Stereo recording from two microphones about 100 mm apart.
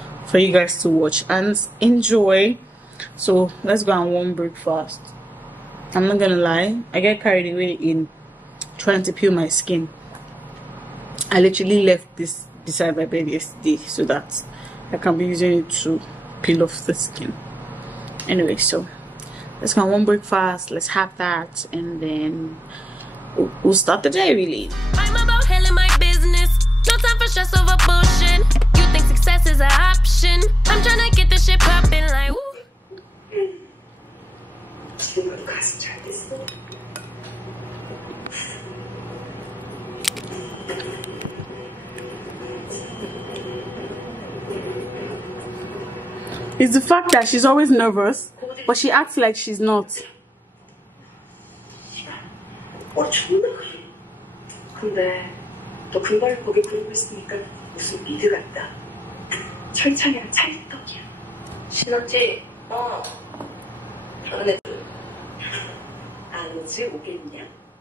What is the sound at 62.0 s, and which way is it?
Speech, 20° left (ahead or behind).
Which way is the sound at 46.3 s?
15° left (ahead or behind).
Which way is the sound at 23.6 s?
10° right (ahead or behind).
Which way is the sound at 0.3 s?
10° right (ahead or behind).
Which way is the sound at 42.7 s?
15° left (ahead or behind).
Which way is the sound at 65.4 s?
20° left (ahead or behind).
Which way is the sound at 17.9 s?
15° right (ahead or behind).